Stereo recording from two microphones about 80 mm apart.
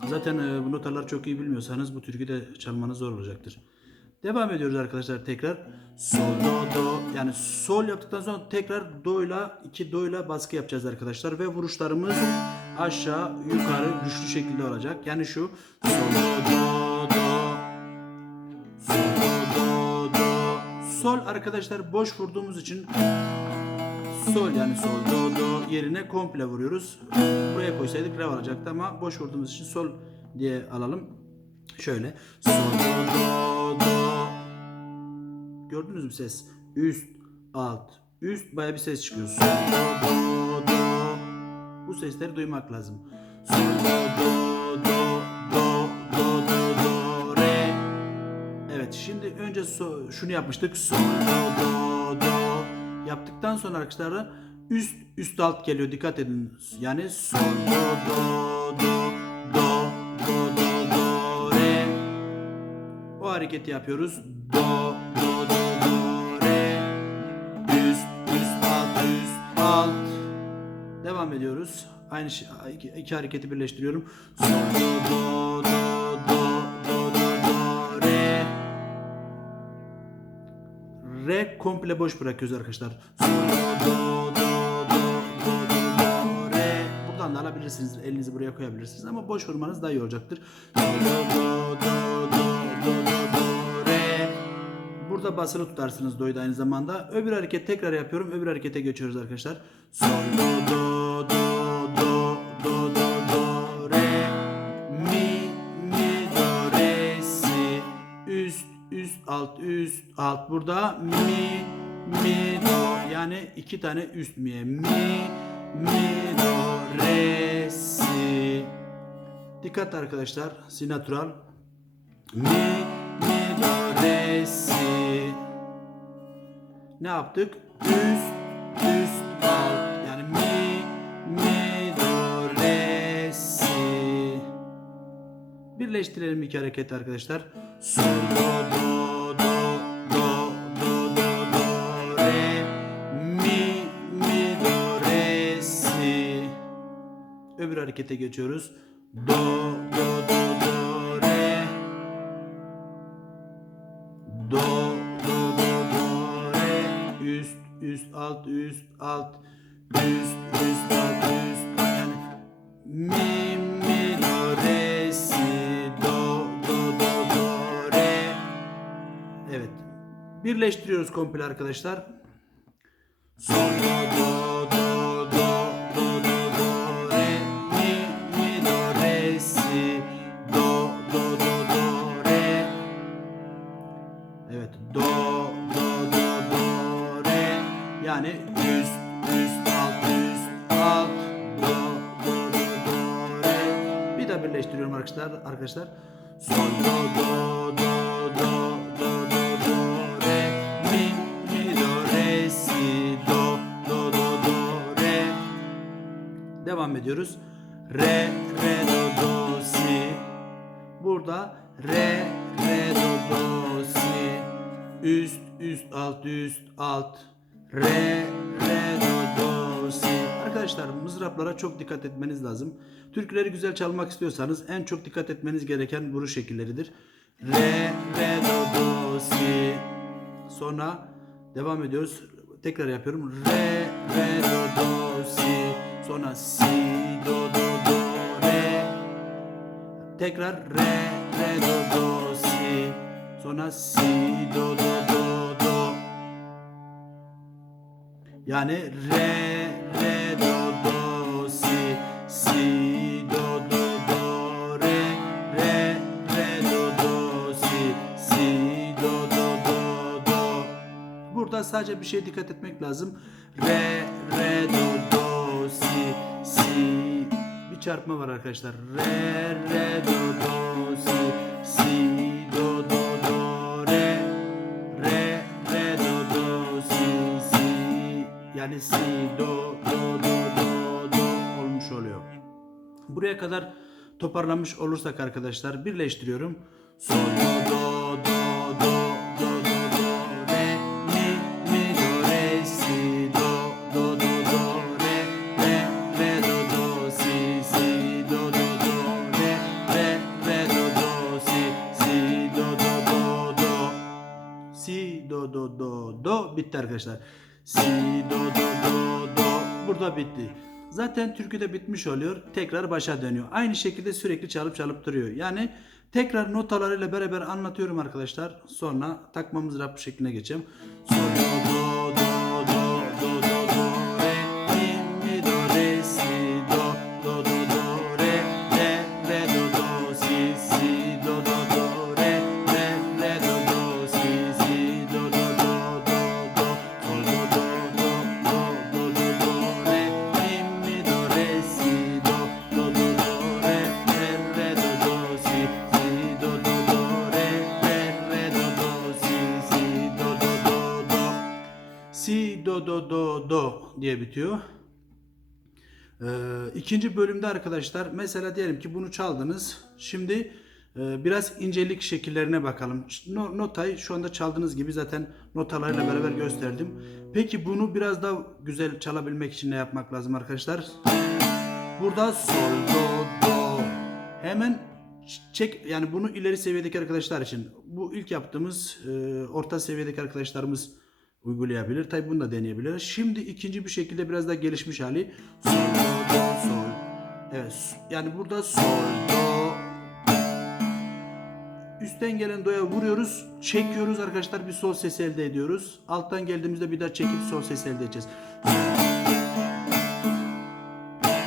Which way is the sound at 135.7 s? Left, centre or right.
Centre.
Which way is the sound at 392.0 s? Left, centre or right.
Centre.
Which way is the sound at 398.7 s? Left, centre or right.
Right.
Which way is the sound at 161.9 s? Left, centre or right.
Centre.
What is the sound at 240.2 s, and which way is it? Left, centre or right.
Speech, centre.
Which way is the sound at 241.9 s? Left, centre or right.
Centre.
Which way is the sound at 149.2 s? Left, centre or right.
Centre.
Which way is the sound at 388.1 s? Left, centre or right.
Centre.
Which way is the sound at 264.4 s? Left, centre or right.
Centre.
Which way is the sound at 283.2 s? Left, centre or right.
Centre.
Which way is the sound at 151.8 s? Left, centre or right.
Right.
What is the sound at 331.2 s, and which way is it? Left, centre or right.
Music, centre.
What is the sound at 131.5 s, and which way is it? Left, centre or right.
Music, centre.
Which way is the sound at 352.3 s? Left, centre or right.
Centre.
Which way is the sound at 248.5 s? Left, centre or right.
Centre.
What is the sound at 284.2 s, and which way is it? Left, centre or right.
A man's voice, centre.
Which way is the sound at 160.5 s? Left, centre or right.
Centre.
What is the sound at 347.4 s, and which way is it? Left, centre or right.
Music, centre.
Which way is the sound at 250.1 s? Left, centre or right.
Centre.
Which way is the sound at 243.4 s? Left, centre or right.
Centre.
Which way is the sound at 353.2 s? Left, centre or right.
Centre.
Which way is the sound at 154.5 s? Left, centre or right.
Centre.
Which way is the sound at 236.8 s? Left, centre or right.
Centre.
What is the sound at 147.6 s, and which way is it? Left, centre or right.
Speech, centre.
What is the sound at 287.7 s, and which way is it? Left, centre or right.
Music, centre.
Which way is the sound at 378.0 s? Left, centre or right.
Centre.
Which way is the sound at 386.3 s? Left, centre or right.
Right.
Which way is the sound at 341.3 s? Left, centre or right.
Centre.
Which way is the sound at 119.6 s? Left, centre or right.
Centre.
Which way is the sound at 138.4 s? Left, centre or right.
Centre.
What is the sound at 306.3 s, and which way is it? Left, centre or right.
A man's voice, centre.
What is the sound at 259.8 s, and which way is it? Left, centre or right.
Music, centre.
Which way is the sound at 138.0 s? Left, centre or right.
Right.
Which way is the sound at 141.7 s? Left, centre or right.
Centre.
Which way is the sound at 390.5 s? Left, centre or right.
Right.